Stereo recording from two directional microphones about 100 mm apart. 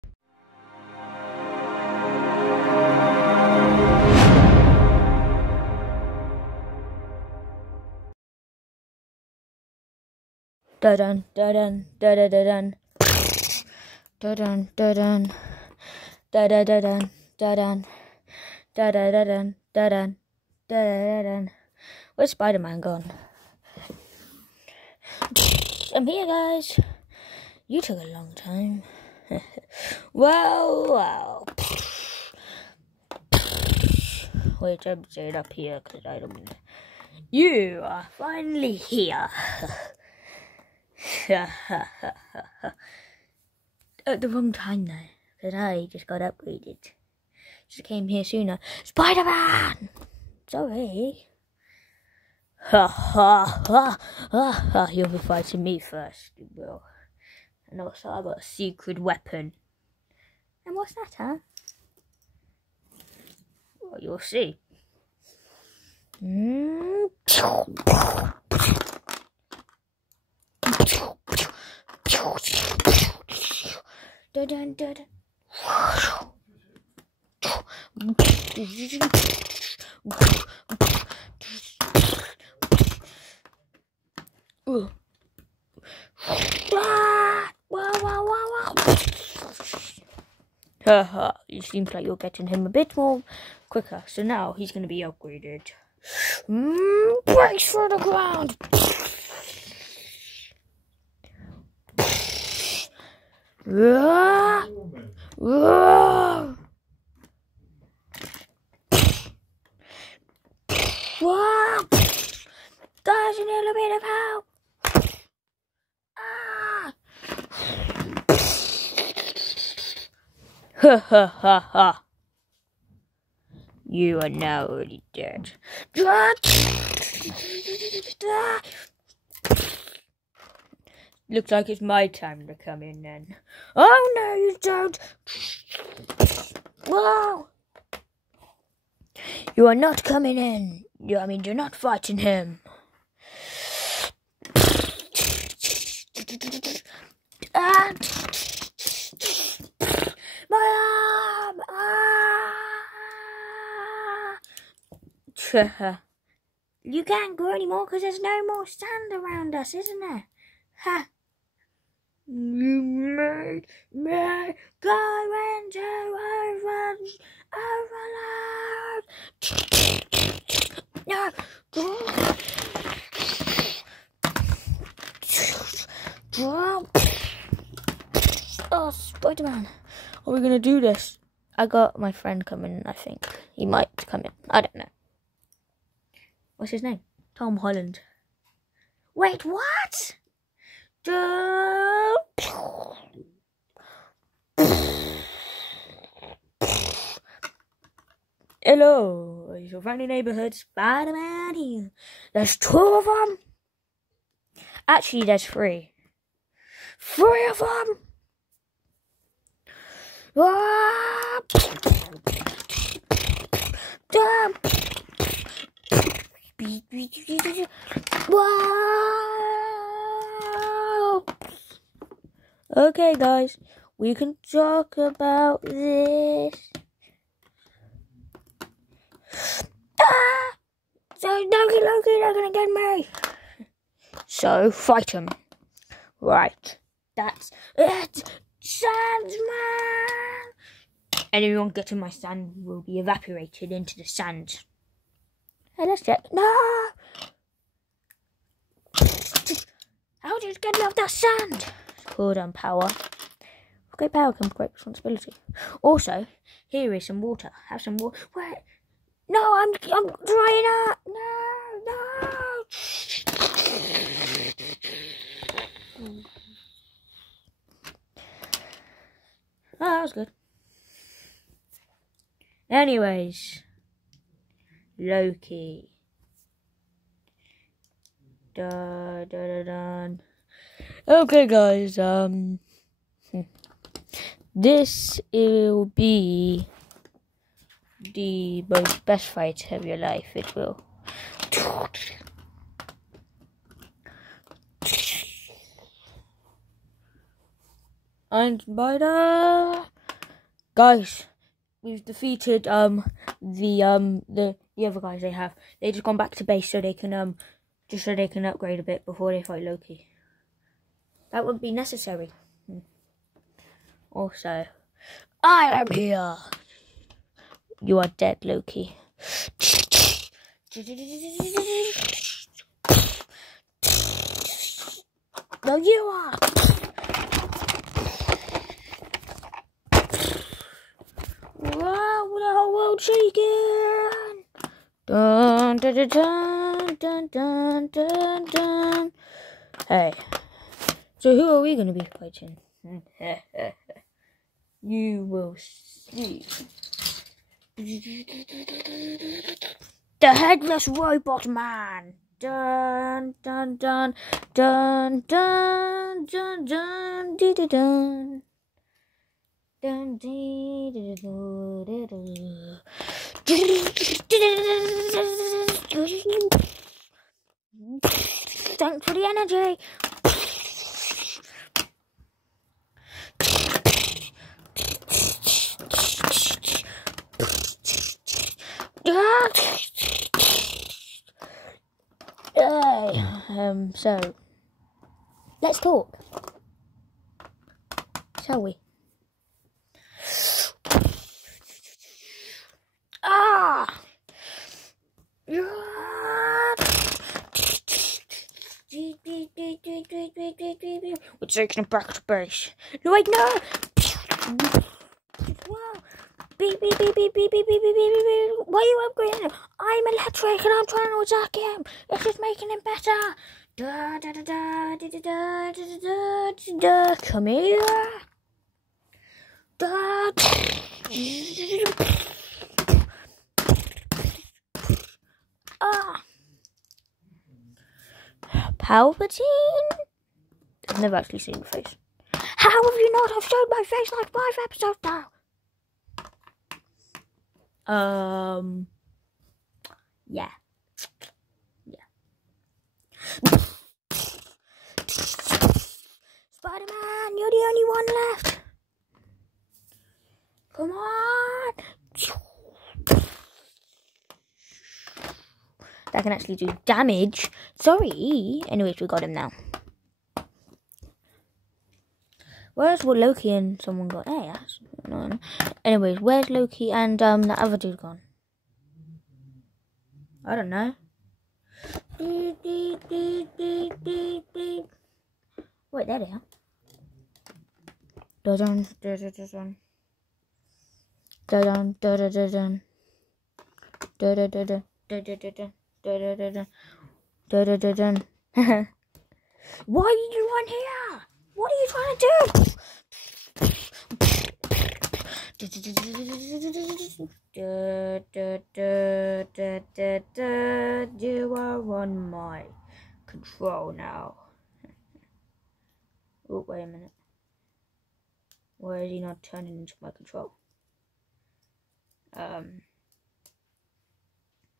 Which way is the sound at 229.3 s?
30° left (ahead or behind).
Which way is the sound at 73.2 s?
15° right (ahead or behind).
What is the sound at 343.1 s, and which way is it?
Speech, 15° left (ahead or behind).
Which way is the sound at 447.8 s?
20° right (ahead or behind).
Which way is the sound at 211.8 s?
30° left (ahead or behind).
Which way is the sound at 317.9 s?
Centre (ahead or behind).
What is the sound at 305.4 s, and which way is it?
Speech, centre (ahead or behind).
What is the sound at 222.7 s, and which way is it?
Speech, 20° left (ahead or behind).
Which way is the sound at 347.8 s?
15° right (ahead or behind).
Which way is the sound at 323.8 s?
30° left (ahead or behind).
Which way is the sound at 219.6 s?
5° right (ahead or behind).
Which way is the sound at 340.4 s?
40° left (ahead or behind).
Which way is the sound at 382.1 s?
5° left (ahead or behind).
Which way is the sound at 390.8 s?
10° right (ahead or behind).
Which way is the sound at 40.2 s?
20° right (ahead or behind).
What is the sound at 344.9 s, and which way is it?
Speech, 25° left (ahead or behind).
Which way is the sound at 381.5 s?
25° left (ahead or behind).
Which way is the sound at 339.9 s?
40° left (ahead or behind).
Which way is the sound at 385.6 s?
55° left (ahead or behind).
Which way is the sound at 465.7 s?
Centre (ahead or behind).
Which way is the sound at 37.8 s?
10° right (ahead or behind).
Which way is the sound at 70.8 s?
5° left (ahead or behind).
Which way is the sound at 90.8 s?
Centre (ahead or behind).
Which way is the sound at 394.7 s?
Centre (ahead or behind).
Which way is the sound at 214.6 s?
10° left (ahead or behind).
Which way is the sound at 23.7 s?
30° right (ahead or behind).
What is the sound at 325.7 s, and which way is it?
Speech, 35° left (ahead or behind).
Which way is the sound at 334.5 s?
50° left (ahead or behind).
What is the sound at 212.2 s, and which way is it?
Ratchet, 20° left (ahead or behind).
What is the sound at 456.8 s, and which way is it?
Speech, 5° left (ahead or behind).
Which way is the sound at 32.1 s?
90° left.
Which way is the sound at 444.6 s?
30° right (ahead or behind).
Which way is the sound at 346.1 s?
60° left (ahead or behind).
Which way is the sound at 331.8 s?
Centre (ahead or behind).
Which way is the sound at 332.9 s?
75° left (ahead or behind).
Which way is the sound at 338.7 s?
55° left (ahead or behind).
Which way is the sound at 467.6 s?
15° right (ahead or behind).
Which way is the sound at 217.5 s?
15° left (ahead or behind).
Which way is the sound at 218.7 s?
20° right (ahead or behind).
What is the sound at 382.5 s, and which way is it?
Babbling, 45° left (ahead or behind).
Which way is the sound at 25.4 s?
65° left (ahead or behind).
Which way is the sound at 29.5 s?
90° left.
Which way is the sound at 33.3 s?
50° left (ahead or behind).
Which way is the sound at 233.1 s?
10° right (ahead or behind).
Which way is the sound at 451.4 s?
15° right (ahead or behind).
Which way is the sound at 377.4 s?
35° right (ahead or behind).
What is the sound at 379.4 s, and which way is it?
Beatboxing, 20° left (ahead or behind).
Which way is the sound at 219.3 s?
15° left (ahead or behind).